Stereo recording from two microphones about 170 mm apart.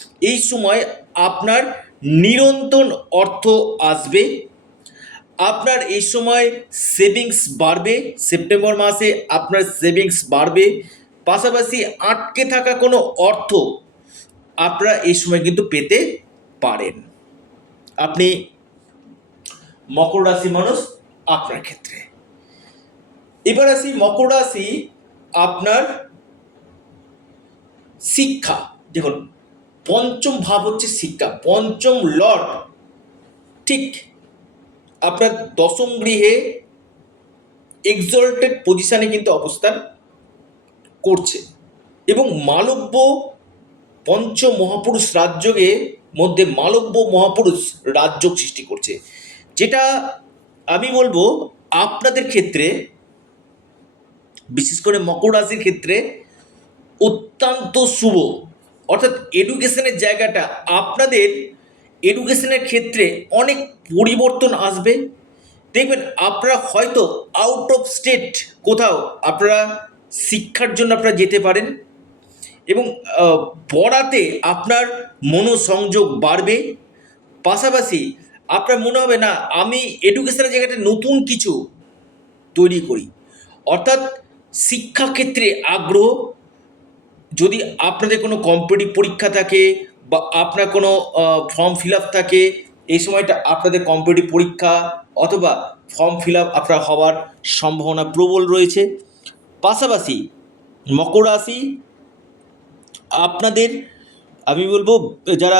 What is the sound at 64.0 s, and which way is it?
Speech, 55° right (ahead or behind).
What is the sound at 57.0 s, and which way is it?
Speech, 55° right (ahead or behind).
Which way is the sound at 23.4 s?
55° right (ahead or behind).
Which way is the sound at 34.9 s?
50° right (ahead or behind).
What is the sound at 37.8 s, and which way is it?
Speech, 55° right (ahead or behind).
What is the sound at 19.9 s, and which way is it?
A man's voice, 55° right (ahead or behind).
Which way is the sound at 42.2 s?
55° right (ahead or behind).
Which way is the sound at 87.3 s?
50° right (ahead or behind).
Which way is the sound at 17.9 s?
50° right (ahead or behind).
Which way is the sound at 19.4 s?
50° right (ahead or behind).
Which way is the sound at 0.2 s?
55° right (ahead or behind).